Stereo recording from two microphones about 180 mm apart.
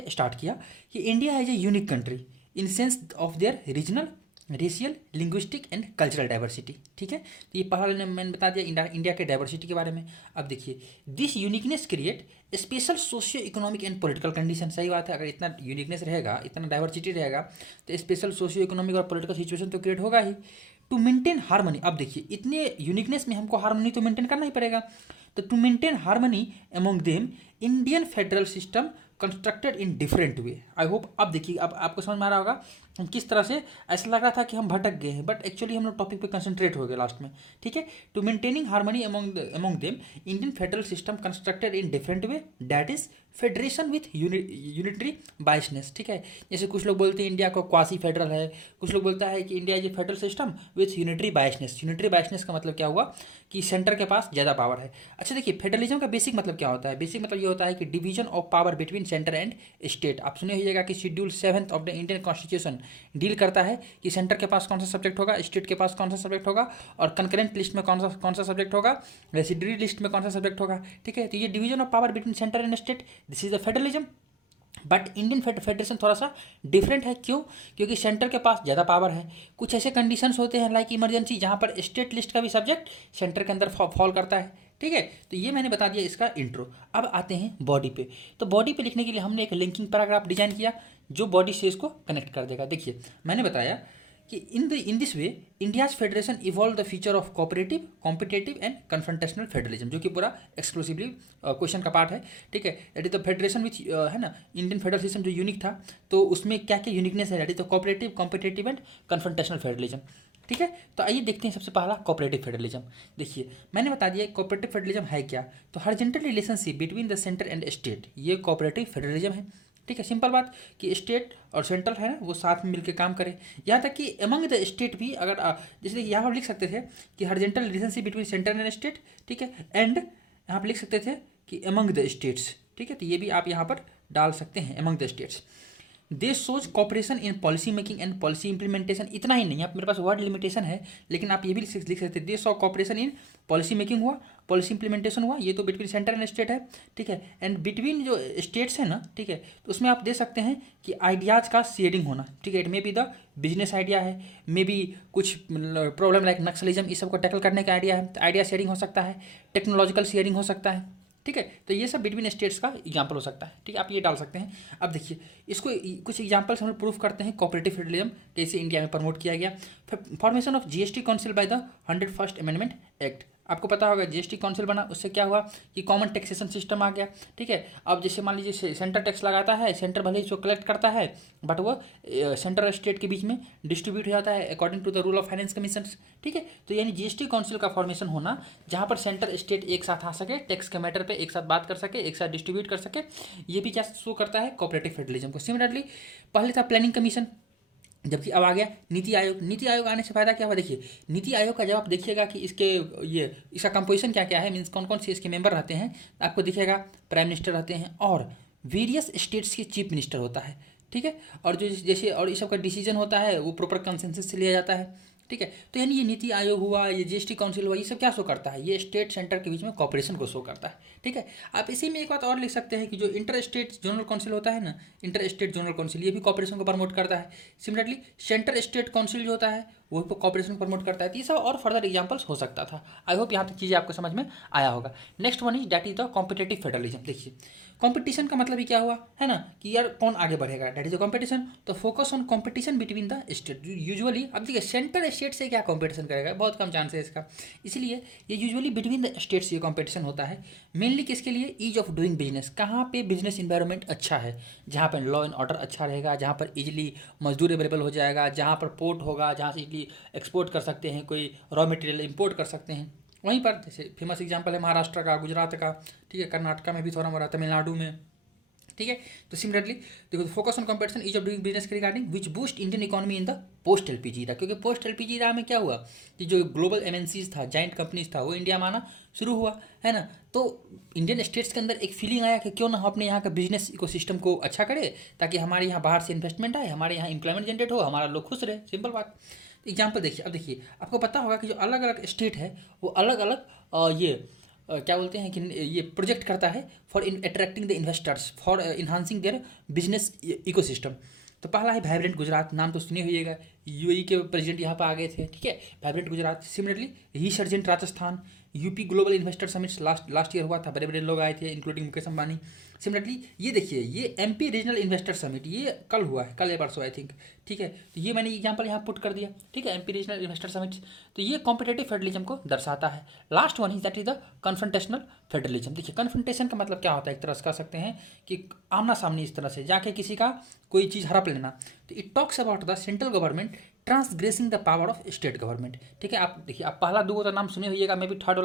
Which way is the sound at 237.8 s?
50° right (ahead or behind).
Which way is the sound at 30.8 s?
35° right (ahead or behind).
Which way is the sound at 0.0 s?
40° right (ahead or behind).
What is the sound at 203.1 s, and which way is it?
Speech, 45° right (ahead or behind).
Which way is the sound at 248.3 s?
40° right (ahead or behind).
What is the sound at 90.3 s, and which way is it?
Speech, 45° right (ahead or behind).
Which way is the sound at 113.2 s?
40° right (ahead or behind).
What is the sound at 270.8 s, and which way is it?
Speech, 55° right (ahead or behind).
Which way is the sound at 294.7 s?
45° right (ahead or behind).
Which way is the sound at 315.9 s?
45° right (ahead or behind).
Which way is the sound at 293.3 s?
45° right (ahead or behind).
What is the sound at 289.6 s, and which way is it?
Speech, 55° right (ahead or behind).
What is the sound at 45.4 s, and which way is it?
Speech, 45° right (ahead or behind).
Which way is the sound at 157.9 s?
50° right (ahead or behind).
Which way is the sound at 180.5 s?
35° right (ahead or behind).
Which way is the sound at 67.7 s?
60° right (ahead or behind).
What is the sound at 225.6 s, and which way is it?
Speech, 55° right (ahead or behind).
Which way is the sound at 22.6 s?
45° right (ahead or behind).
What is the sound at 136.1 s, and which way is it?
Speech, 45° right (ahead or behind).